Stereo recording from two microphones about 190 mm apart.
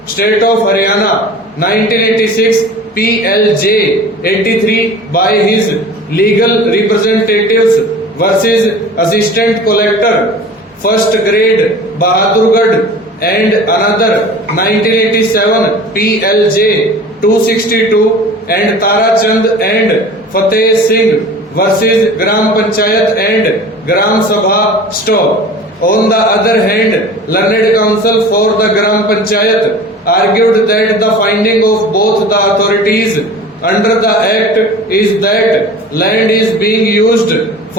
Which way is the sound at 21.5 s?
55° left (ahead or behind).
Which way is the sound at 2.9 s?
50° left (ahead or behind).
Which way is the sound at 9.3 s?
50° left (ahead or behind).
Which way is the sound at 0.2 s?
55° left (ahead or behind).